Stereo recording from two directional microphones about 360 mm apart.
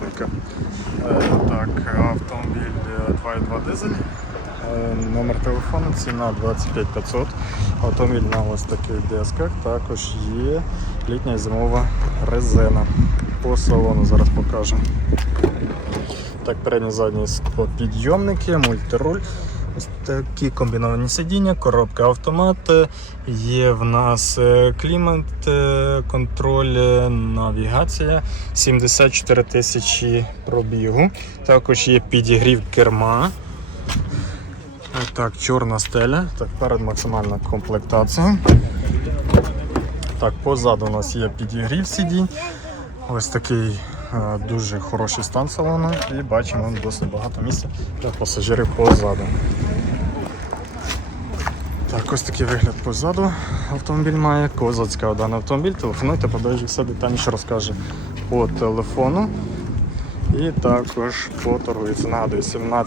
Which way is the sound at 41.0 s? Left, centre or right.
Right.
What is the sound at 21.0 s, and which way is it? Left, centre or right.
Speech, centre.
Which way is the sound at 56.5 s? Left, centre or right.
Centre.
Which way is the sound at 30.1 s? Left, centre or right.
Right.